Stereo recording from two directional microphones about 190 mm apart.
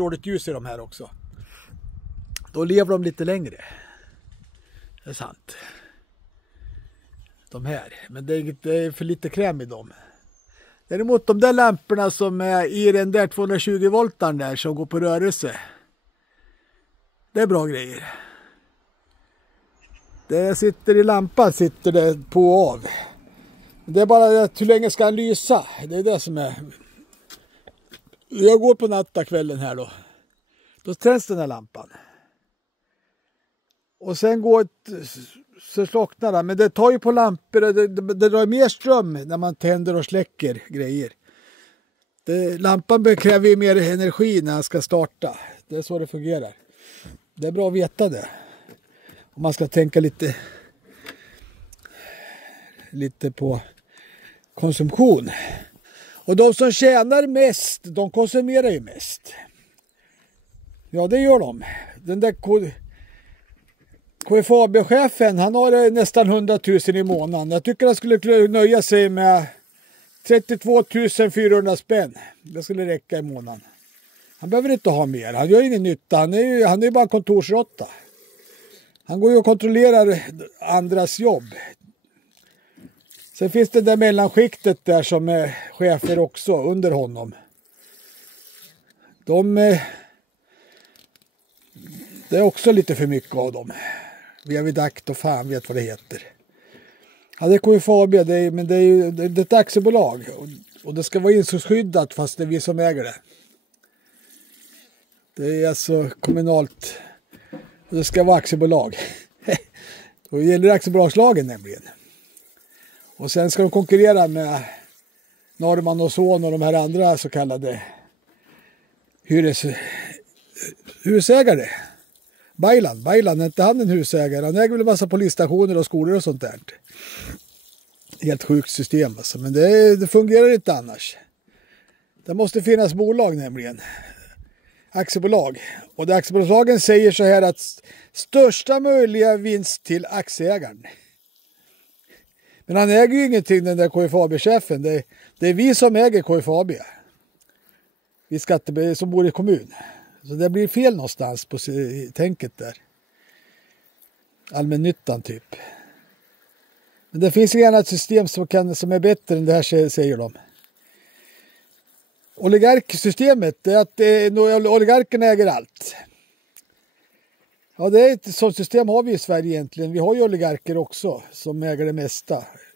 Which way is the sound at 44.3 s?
55° right (ahead or behind).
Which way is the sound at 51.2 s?
55° right (ahead or behind).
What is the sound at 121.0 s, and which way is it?
Speech, 60° right (ahead or behind).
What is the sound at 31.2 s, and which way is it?
Speech, centre (ahead or behind).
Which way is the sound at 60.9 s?
45° right (ahead or behind).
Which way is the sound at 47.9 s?
45° right (ahead or behind).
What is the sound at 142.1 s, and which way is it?
Speech, 55° right (ahead or behind).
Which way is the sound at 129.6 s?
60° right (ahead or behind).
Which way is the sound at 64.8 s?
45° right (ahead or behind).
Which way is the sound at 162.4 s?
55° right (ahead or behind).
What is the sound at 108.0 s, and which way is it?
Speech, 50° right (ahead or behind).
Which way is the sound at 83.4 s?
45° right (ahead or behind).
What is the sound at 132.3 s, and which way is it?
Speech, 55° right (ahead or behind).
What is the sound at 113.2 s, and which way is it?
Speech, 50° right (ahead or behind).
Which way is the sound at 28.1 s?
30° right (ahead or behind).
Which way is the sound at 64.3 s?
45° right (ahead or behind).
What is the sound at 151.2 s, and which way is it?
Speech, 50° right (ahead or behind).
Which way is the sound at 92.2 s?
50° right (ahead or behind).